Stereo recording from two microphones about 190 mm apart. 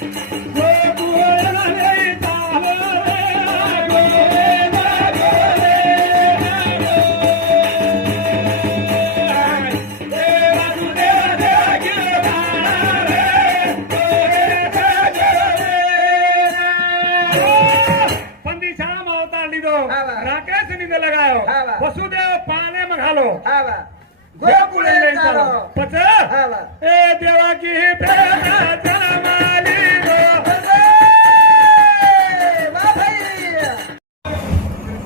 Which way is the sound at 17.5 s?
55° right (ahead or behind).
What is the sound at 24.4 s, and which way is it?
A man's voice, 55° right (ahead or behind).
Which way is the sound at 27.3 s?
55° right (ahead or behind).